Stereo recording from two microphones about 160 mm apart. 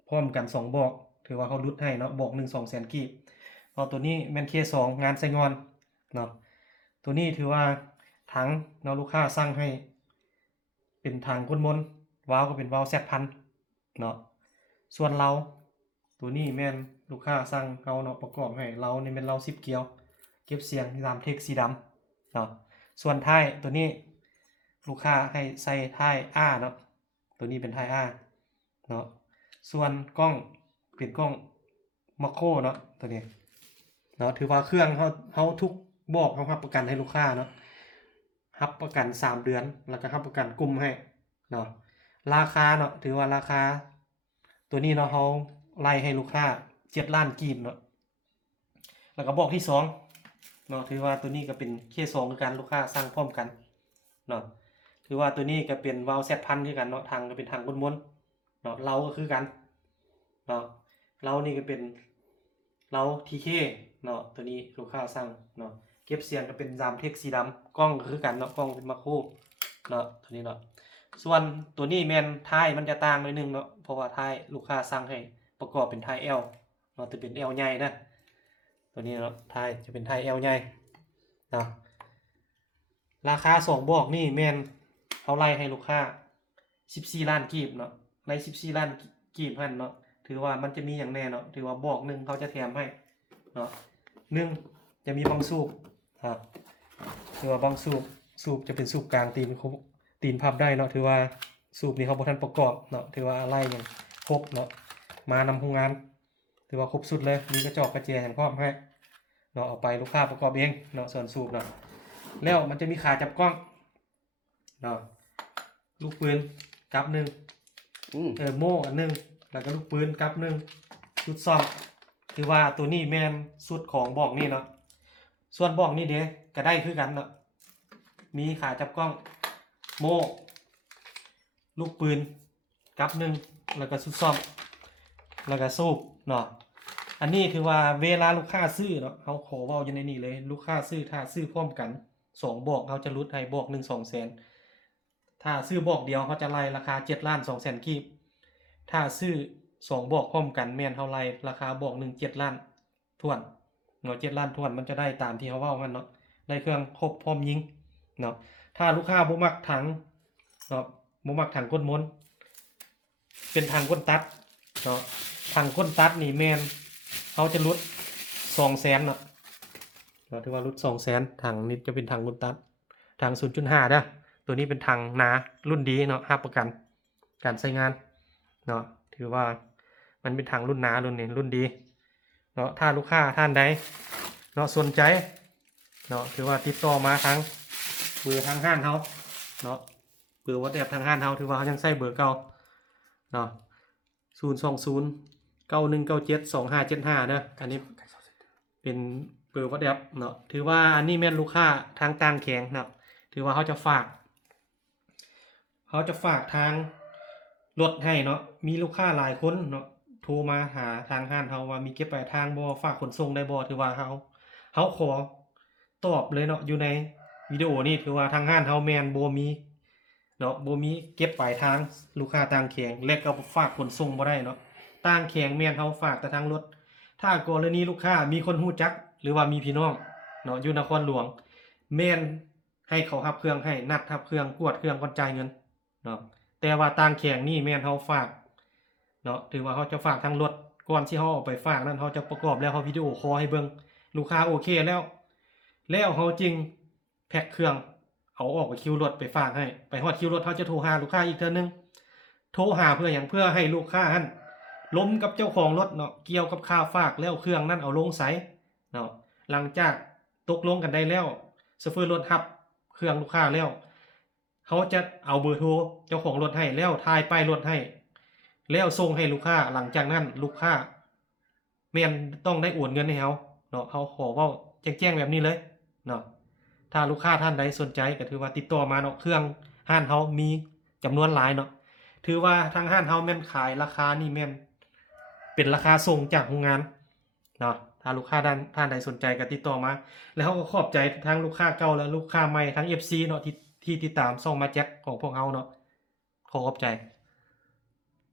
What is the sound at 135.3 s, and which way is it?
Speech, 35° left (ahead or behind).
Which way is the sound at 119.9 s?
60° left (ahead or behind).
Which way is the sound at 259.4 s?
40° left (ahead or behind).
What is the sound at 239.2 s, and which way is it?
Speech, 45° left (ahead or behind).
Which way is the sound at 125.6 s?
40° left (ahead or behind).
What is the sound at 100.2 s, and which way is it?
Cutlery, 90° left.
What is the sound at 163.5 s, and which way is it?
Speech, 40° left (ahead or behind).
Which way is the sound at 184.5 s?
20° left (ahead or behind).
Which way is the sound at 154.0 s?
40° left (ahead or behind).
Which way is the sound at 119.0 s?
25° left (ahead or behind).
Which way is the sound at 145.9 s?
35° left (ahead or behind).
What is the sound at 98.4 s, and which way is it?
Speech, 90° left.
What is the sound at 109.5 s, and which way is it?
Speech, 80° left.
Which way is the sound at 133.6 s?
25° left (ahead or behind).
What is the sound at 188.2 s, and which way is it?
Speech, 5° right (ahead or behind).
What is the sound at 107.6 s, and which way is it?
Cutlery, 85° left.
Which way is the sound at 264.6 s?
40° left (ahead or behind).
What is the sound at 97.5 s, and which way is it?
Speech, 55° left (ahead or behind).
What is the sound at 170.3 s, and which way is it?
Speech, 50° left (ahead or behind).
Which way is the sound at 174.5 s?
5° left (ahead or behind).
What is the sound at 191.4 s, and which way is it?
Speech, 20° left (ahead or behind).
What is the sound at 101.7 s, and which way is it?
Speech, 70° left (ahead or behind).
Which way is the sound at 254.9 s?
50° left (ahead or behind).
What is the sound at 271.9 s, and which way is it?
Speech, 40° left (ahead or behind).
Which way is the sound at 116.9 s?
65° left (ahead or behind).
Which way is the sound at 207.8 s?
50° left (ahead or behind).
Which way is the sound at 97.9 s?
75° left (ahead or behind).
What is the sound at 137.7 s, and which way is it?
Speech, 40° left (ahead or behind).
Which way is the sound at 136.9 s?
30° left (ahead or behind).